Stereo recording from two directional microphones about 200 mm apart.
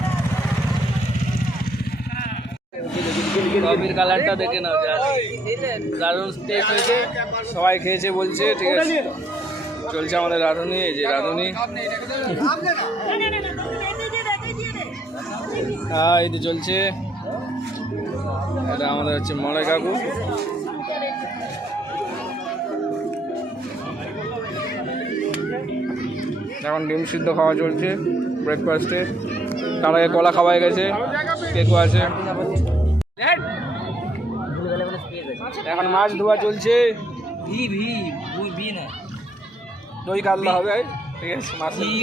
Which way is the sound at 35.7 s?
Centre (ahead or behind).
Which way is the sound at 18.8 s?
20° left (ahead or behind).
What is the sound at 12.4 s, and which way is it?
Speech, 25° left (ahead or behind).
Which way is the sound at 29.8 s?
5° left (ahead or behind).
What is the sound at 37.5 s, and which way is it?
Speech, 50° left (ahead or behind).